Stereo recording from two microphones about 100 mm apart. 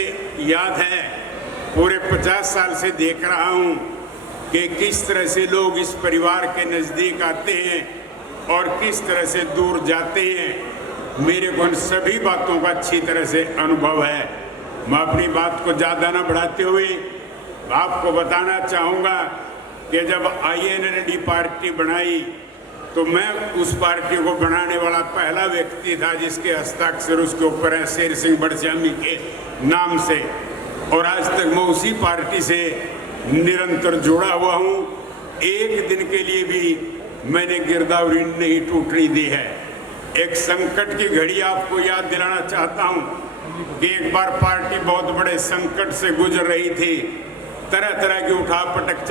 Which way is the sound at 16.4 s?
25° right (ahead or behind).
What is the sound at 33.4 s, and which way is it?
A man's voice, 30° right (ahead or behind).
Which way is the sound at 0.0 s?
30° right (ahead or behind).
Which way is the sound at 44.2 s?
25° right (ahead or behind).